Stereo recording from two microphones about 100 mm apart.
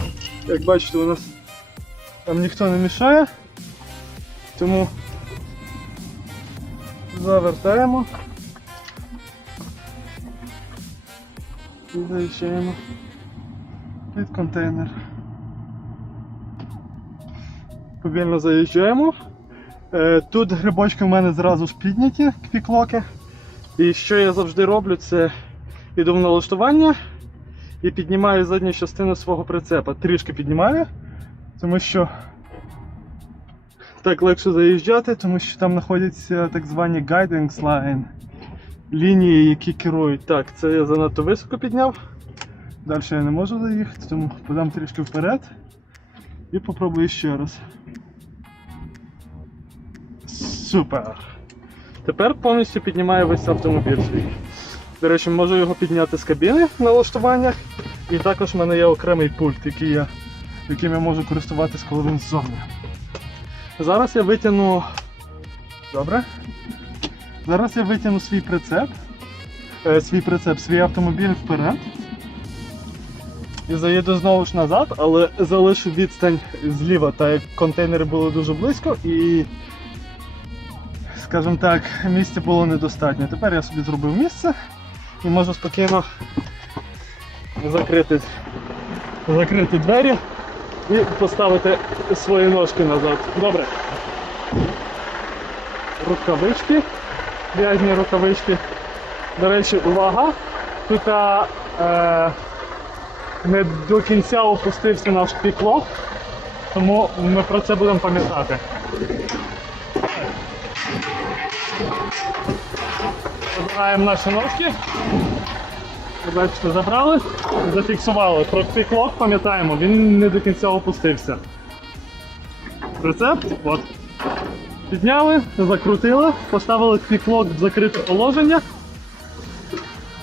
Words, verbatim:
Як бачите, у нас там ніхто не мішає, тому завертаємо і заїжджаємо під контейнер. Повільно заїжджаємо. Тут грибочки в мене зразу ж підняті, квіклоки. І що я завжди роблю, це йду в налаштування і піднімаю задню частину свого прицепа. Трішки піднімаю, тому що так легше заїжджати, тому що там знаходяться так звані guiding line, лінії, які керують. Так, це я занадто високо підняв. Далі я не можу заїхати, тому подам трішки вперед і попробую ще раз. Супер! Тепер повністю піднімаю весь автомобіль свій. До речі, можу його підняти з кабіни в налаштуваннях. І також в мене є окремий пульт, який я, яким я можу користуватись, коли він ззовні. Зараз я витягну... Добре? Зараз я витягну свій прицеп, е, свій прицеп, свій автомобіль вперед. І заїду знову ж назад, але залишу відстань зліва, так як контейнери були дуже близько і, скажімо так, місця було недостатньо. Тепер я собі зробив місце і можу спокійно закрити, закрити двері і поставити свої ножки назад. Добре. Рукавички, в'язні рукавички. До речі, увага! Тут е, не до кінця опустився наш квіклок, тому ми про це будемо пам'ятати. Забираємо наші ножки. Бачите, забрали, зафіксували. Про квіклок пам'ятаємо, він не до кінця опустився. Прицеп, от. Підняли, закрутили, поставили квіклок в закрите положення.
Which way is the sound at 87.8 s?
35° right (ahead or behind).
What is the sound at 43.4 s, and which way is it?
Speech, 35° right (ahead or behind).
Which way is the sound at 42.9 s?
35° right (ahead or behind).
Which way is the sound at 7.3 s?
30° right (ahead or behind).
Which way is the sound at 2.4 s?
35° right (ahead or behind).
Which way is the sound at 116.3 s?
40° right (ahead or behind).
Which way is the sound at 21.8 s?
35° right (ahead or behind).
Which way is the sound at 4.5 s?
35° right (ahead or behind).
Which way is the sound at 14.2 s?
30° right (ahead or behind).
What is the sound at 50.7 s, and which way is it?
Speech, 35° right (ahead or behind).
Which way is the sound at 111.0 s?
10° right (ahead or behind).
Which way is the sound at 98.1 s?
35° right (ahead or behind).